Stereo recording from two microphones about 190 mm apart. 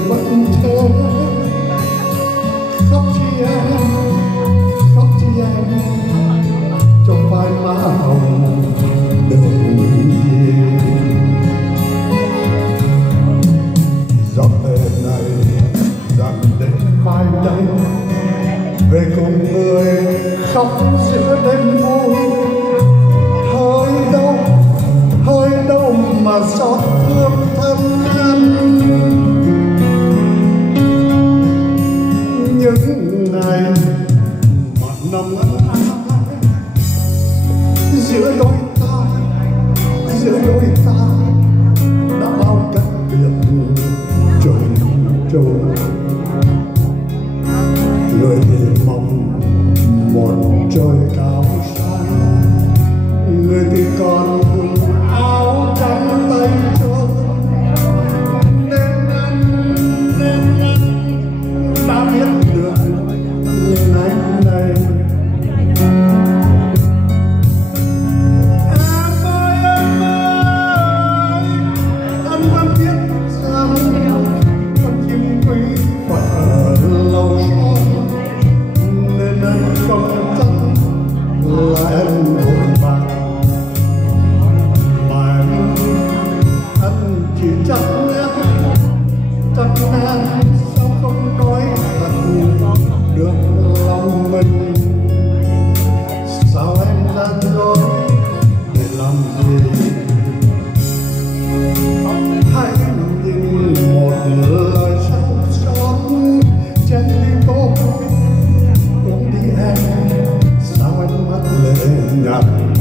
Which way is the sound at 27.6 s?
40° left (ahead or behind).